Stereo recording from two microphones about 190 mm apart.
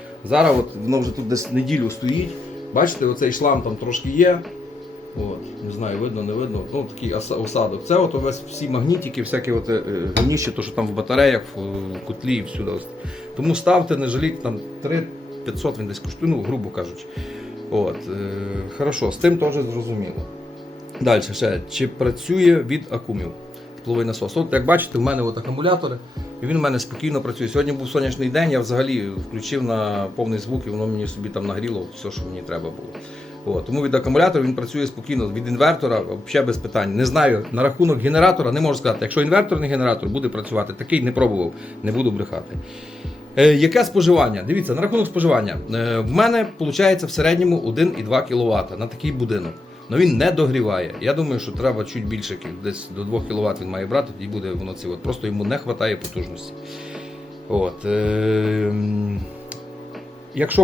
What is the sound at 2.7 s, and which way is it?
Speech, 45° left (ahead or behind).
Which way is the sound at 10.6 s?
5° right (ahead or behind).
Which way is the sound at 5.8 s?
40° left (ahead or behind).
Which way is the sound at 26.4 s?
5° right (ahead or behind).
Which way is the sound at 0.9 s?
20° right (ahead or behind).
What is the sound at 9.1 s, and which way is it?
Speech, 10° right (ahead or behind).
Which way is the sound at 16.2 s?
5° right (ahead or behind).